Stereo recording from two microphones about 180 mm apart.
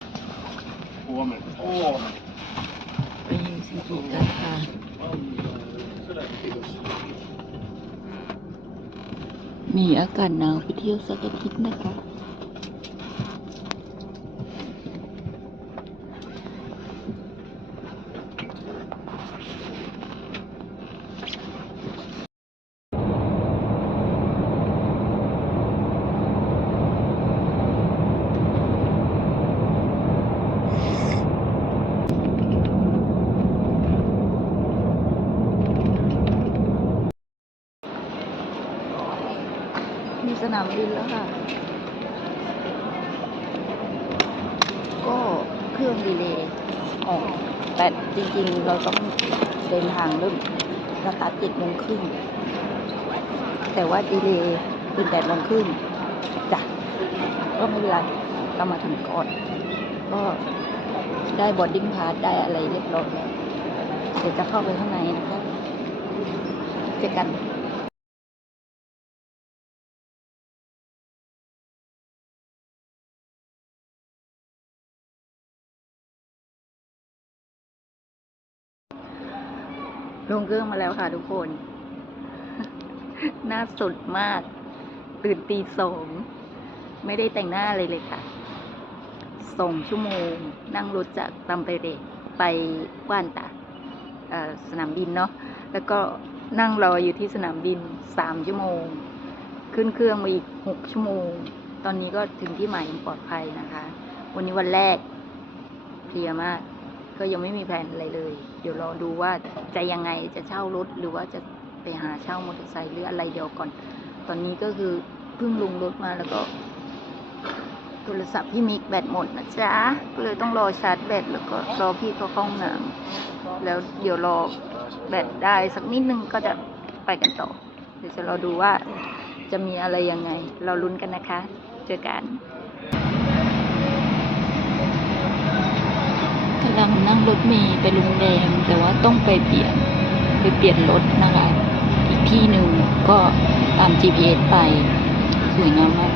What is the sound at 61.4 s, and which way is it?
Speech, 20° left (ahead or behind).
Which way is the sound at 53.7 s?
15° left (ahead or behind).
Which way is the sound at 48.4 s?
35° right (ahead or behind).